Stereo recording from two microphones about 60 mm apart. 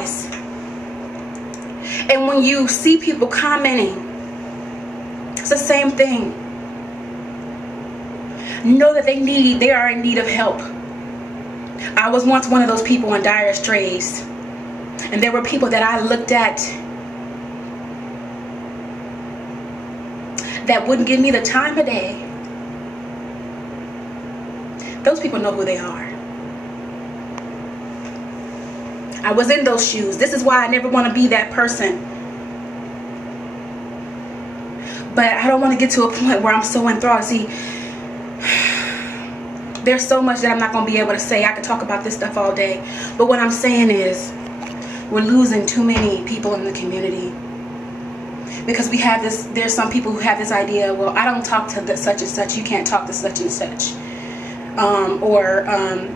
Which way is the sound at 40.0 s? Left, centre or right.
Left.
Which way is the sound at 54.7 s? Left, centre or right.
Left.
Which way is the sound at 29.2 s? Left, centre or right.
Left.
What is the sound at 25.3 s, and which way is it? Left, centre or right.
Speech, left.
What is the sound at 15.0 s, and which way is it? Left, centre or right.
A woman's voice, left.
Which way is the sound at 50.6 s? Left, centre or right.
Left.